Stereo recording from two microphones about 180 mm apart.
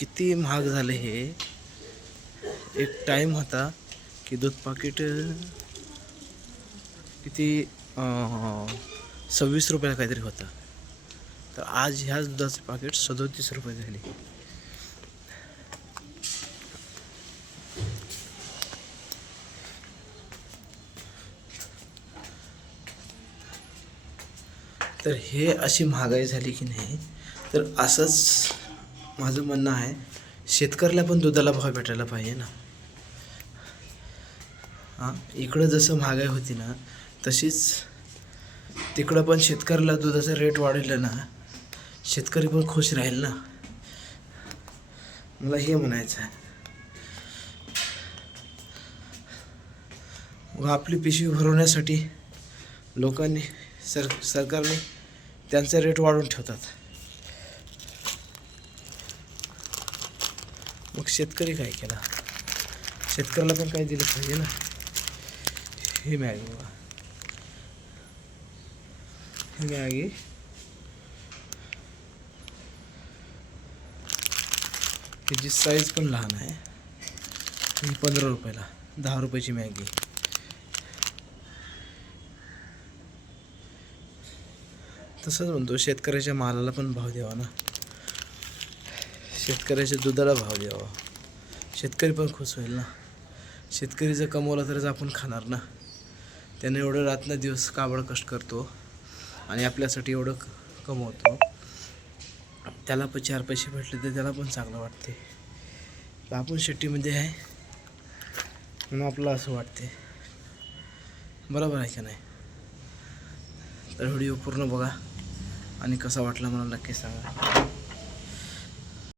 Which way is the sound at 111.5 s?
Centre (ahead or behind).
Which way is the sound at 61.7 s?
20° left (ahead or behind).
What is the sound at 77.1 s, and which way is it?
Crumpling, 25° left (ahead or behind).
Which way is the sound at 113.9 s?
5° right (ahead or behind).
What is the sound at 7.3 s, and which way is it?
Speech, 10° left (ahead or behind).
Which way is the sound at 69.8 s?
Centre (ahead or behind).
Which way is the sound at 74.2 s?
25° left (ahead or behind).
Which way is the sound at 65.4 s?
20° left (ahead or behind).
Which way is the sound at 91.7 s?
Centre (ahead or behind).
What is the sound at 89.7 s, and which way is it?
A man's voice, centre (ahead or behind).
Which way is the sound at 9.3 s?
Centre (ahead or behind).